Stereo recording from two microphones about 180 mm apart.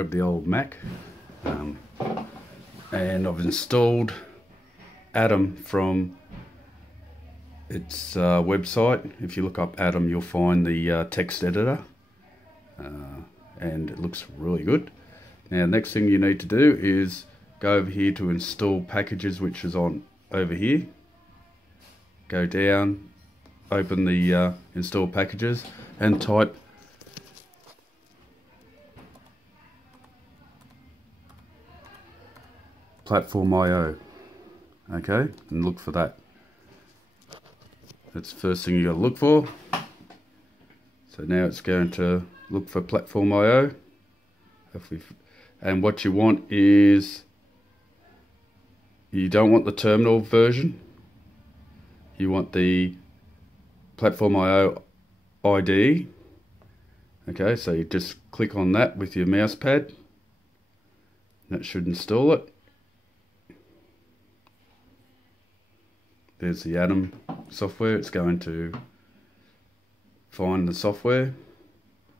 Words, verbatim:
The old Mac, um, and I've installed Atom from its uh, website. If you look up Atom, you'll find the uh, text editor, uh, and it looks really good. Now, next thing you need to do is go over here to install packages, which is on over here. Go down, open the uh, install packages, and type Platform I O, okay, and look for that. That's the first thing you got to look for. So now it's going to look for Platform I O, and what you want is, you don't want the terminal version, you want the Platform I O I D. Okay, so you just click on that with your mouse pad, that should install it. There's the Atom software. It's going to find the software.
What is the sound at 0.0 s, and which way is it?
Speech, 10° left (ahead or behind).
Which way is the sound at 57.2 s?
5° left (ahead or behind).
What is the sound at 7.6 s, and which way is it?
Speech, 5° left (ahead or behind).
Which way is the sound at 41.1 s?
5° left (ahead or behind).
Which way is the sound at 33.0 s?
25° right (ahead or behind).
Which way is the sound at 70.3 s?
5° left (ahead or behind).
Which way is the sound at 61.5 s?
5° left (ahead or behind).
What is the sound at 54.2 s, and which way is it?
Speech, 5° left (ahead or behind).